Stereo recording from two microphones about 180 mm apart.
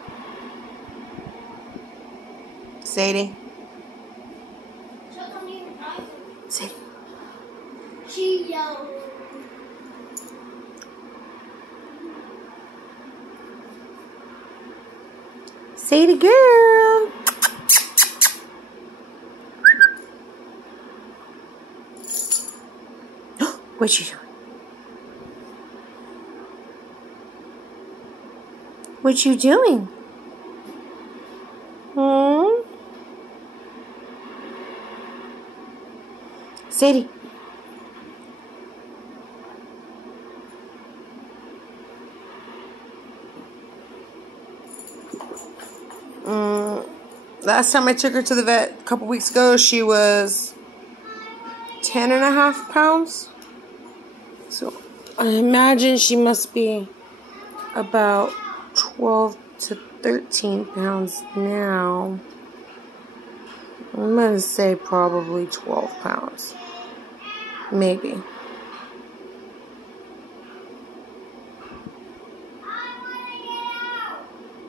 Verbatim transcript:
Sadie. Sadie. She yelled. Sadie girl. What's she doing? What you doing? Hmm? Sadie. Mm, last time I took her to the vet a couple weeks ago, she was ten and a half pounds. So I imagine she must be about twelve to thirteen pounds now. I'm going to say probably twelve pounds. Maybe.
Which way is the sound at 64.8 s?
15° right (ahead or behind).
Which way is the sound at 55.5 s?
30° left (ahead or behind).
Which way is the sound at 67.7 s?
30° right (ahead or behind).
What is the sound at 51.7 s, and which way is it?
Speech, 15° right (ahead or behind).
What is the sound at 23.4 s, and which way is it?
Hiccup, 10° right (ahead or behind).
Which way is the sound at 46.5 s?
5° right (ahead or behind).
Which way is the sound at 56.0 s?
25° left (ahead or behind).